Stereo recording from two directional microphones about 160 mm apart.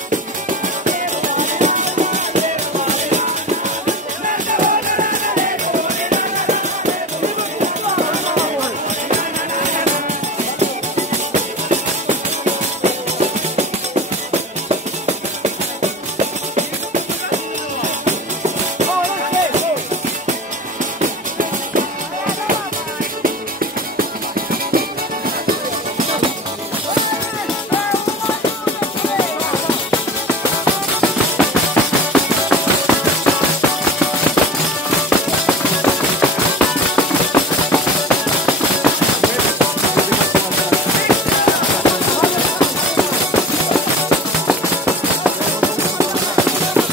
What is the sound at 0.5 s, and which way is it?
Music, 55° right (ahead or behind).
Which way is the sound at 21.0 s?
55° right (ahead or behind).